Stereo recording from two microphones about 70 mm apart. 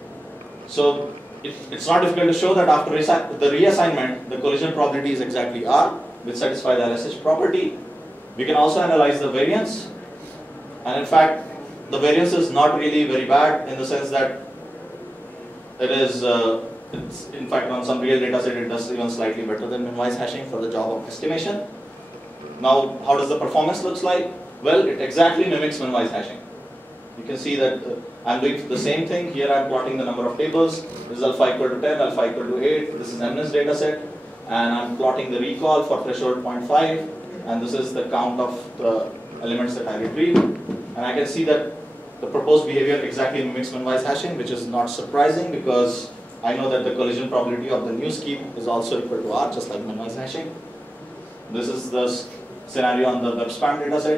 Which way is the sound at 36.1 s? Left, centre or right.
Centre.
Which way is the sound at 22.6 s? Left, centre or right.
Centre.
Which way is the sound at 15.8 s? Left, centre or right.
Centre.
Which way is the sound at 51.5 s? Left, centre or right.
Centre.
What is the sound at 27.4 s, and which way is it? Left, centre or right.
A man's voice, centre.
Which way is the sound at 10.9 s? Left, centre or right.
Centre.